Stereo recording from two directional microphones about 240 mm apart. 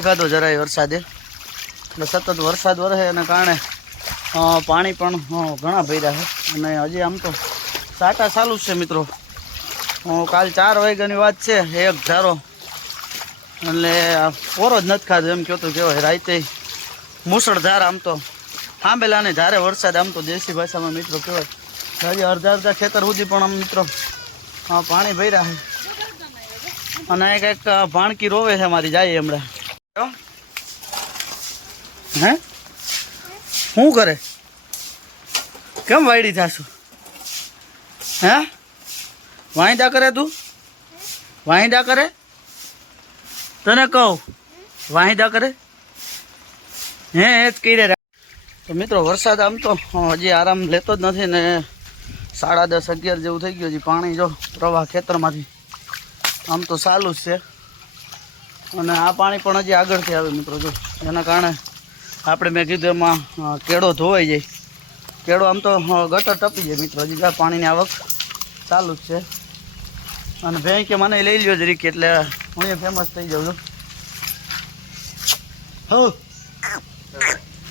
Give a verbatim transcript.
ખાધો જરાય વરસાદે એટલે સતત વરસાદ વરસે એના કારણે પાણી પણ ઘણા ભર્યા છે અને હજી આમ તો સાટા ચાલુ જ છે મિત્રો. કાલ ચાર વાગ્યાની વાત છે, એક ધારો એટલે પોરો જ નથી ખાધો એમ કહેતું કહેવાય. રાતે મુસળધાર આમ તો આંબેલાને ધારે વરસાદ આમ તો દેશી ભાષામાં મિત્રો કહેવાય. હજી અડધા અડધા ખેતર સુધી પણ આમ મિત્રો પાણી ભર્યા છે અને કંઈક ભાણકી રોવે છે મારી જાય હમણાં. હે શું કરે? કેમ વાયડી થાશું? હે વાંદા કરે તું? વાંદા કરે? તને કહું વાંદા કરે? હે એ જ કહી રહ્યા. તો મિત્રો વરસાદ આમ તો હજી આરામ લેતો જ નથી ને સાડા દસ અગિયાર જેવું થઈ ગયું. હજી પાણી જો પ્રવાહ ખેતરમાંથી આમ તો ચાલુ જ છે અને આ પાણી પણ હજી આગળથી આવે મિત્રો. જો એના કારણે આપણે મેં કીધું એમાં કેળો ધોવાઈ જાય. કેળો આમ તો ગટર ટપી જાય મિત્રો. હજી આ પાણીની આવક ચાલુ જ છે અને ભાઈ કે મને લઈ લ્યો જરીક એટલે હું ફેમસ થઈ જાઉં છું. હો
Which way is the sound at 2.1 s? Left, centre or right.
Left.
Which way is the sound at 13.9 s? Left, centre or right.
Left.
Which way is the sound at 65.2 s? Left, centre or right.
Left.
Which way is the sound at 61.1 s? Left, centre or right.
Left.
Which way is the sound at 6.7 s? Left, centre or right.
Left.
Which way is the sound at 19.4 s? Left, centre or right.
Left.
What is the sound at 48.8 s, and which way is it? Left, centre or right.
Speech, left.